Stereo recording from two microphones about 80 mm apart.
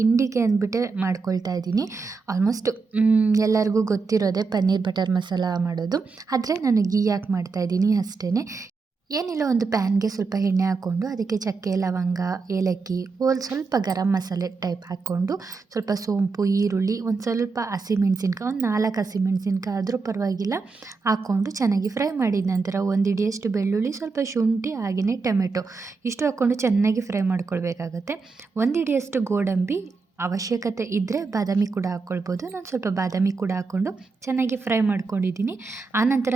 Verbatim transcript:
ತಿಂಡಿಗೆ ಅಂದ್ಬಿಟ್ಟೆ ಮಾಡ್ಕೊಳ್ತಾ ಇದ್ದೀನಿ. ಆಲ್ಮೋಸ್ಟ್ ಎಲ್ಲರಿಗೂ ಗೊತ್ತಿರೋದೆ ಪನ್ನೀರ್ ಬಟರ್ ಮಸಾಲ ಮಾಡೋದು, ಆದರೆ ನಾನು ಗೀ ಹಾಕಿ ಮಾಡ್ತಾಯಿದ್ದೀನಿ ಅಷ್ಟೇ. ಏನಿಲ್ಲ, ಒಂದು ಪ್ಯಾನ್ಗೆ ಸ್ವಲ್ಪ ಎಣ್ಣೆ ಹಾಕ್ಕೊಂಡು ಅದಕ್ಕೆ ಚಕ್ಕೆ, ಲವಂಗ, ಏಲಕ್ಕಿ, ಒಂದು ಸ್ವಲ್ಪ ಗರಂ ಮಸಾಲೆ ಟೈಪ್ ಹಾಕ್ಕೊಂಡು ಸ್ವಲ್ಪ ಸೋಂಪು, ಈರುಳ್ಳಿ, ಒಂದು ಸ್ವಲ್ಪ ಹಸಿಮೆಣ್ಸಿನ್ಕಾಯಿ, ಒಂದು ನಾಲ್ಕು ಹಸಿಮೆಣ್ಸಿನ್ಕಾಯಿ ಆದರೂ ಪರವಾಗಿಲ್ಲ ಹಾಕ್ಕೊಂಡು ಚೆನ್ನಾಗಿ ಫ್ರೈ ಮಾಡಿದ ನಂತರ ಒಂದು ಹಿಡಿಯಷ್ಟು ಬೆಳ್ಳುಳ್ಳಿ, ಸ್ವಲ್ಪ ಶುಂಠಿ, ಹಾಗೆಯೇ ಟೊಮೆಟೊ ಇಷ್ಟು ಹಾಕ್ಕೊಂಡು ಚೆನ್ನಾಗಿ ಫ್ರೈ ಮಾಡ್ಕೊಳ್ಬೇಕಾಗತ್ತೆ. ಒಂದು ಹಿಡಿಯಷ್ಟು ಗೋಡಂಬಿ, ಅವಶ್ಯಕತೆ ಇದ್ದರೆ ಬಾದಾಮಿ ಕೂಡ ಹಾಕ್ಕೊಳ್ಬೋದು. ನಾನು ಸ್ವಲ್ಪ ಬಾದಾಮಿ ಕೂಡ ಹಾಕ್ಕೊಂಡು ಚೆನ್ನಾಗಿ ಫ್ರೈ ಮಾಡ್ಕೊಂಡಿದ್ದೀನಿ. ಆನಂತರ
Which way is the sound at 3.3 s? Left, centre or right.
Right.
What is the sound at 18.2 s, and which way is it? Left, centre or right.
A woman's voice, right.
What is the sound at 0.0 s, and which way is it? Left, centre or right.
A woman's voice, right.